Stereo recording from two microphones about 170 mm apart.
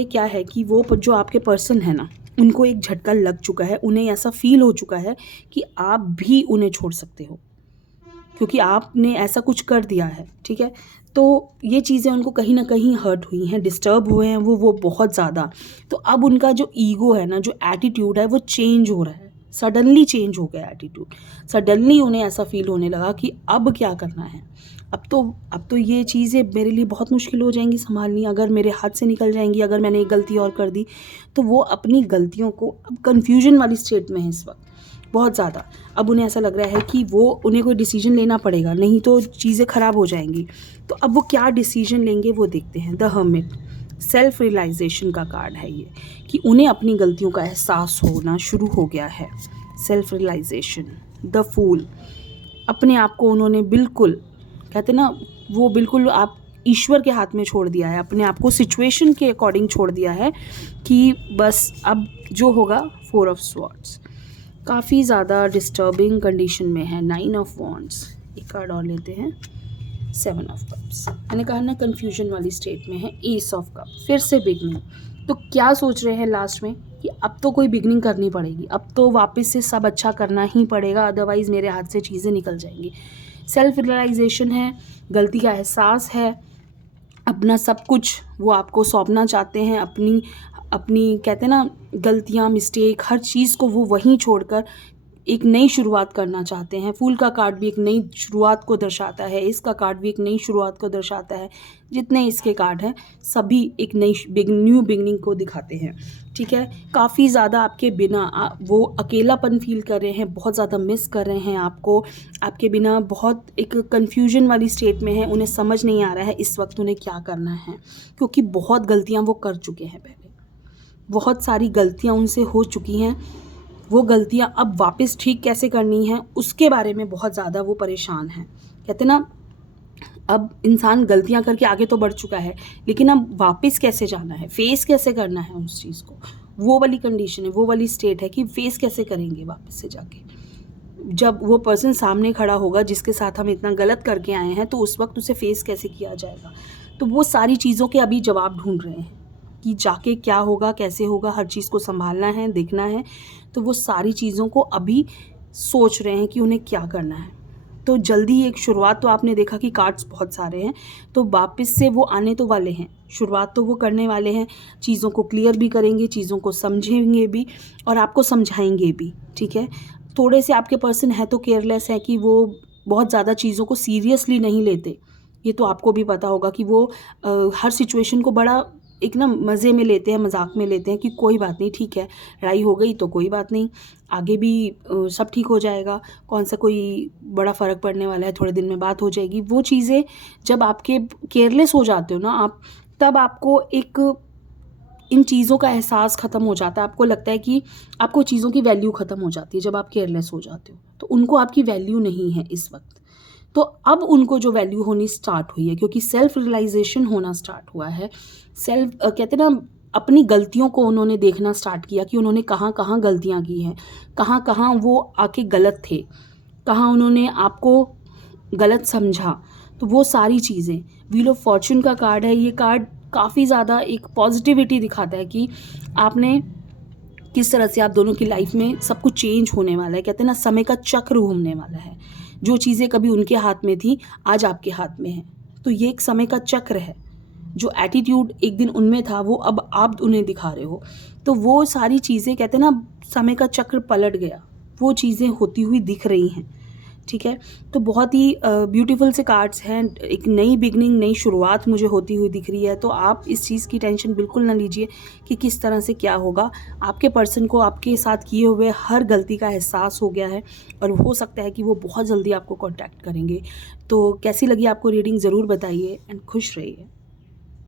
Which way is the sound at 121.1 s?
30° right (ahead or behind).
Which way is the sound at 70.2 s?
45° right (ahead or behind).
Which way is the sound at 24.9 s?
55° right (ahead or behind).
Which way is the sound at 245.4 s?
35° right (ahead or behind).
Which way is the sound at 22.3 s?
30° right (ahead or behind).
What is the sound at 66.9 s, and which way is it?
Speech, 55° right (ahead or behind).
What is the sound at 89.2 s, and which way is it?
A woman's voice, 45° right (ahead or behind).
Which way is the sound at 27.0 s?
35° right (ahead or behind).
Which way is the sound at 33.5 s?
25° right (ahead or behind).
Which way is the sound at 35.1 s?
35° right (ahead or behind).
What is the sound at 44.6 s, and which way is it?
A woman's voice, 50° right (ahead or behind).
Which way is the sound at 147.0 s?
55° right (ahead or behind).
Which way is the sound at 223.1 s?
40° right (ahead or behind).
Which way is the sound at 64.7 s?
55° right (ahead or behind).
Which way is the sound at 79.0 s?
40° right (ahead or behind).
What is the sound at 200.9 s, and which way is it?
A woman's voice, 30° right (ahead or behind).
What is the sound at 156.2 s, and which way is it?
A woman's voice, 45° right (ahead or behind).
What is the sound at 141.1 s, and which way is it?
A woman's voice, 40° right (ahead or behind).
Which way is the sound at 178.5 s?
45° right (ahead or behind).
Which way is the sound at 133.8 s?
40° right (ahead or behind).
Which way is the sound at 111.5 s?
40° right (ahead or behind).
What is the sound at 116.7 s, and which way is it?
A woman's voice, 30° right (ahead or behind).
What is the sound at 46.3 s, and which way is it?
A woman's voice, 35° right (ahead or behind).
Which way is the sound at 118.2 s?
35° right (ahead or behind).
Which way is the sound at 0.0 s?
35° right (ahead or behind).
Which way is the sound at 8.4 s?
40° right (ahead or behind).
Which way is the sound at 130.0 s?
55° right (ahead or behind).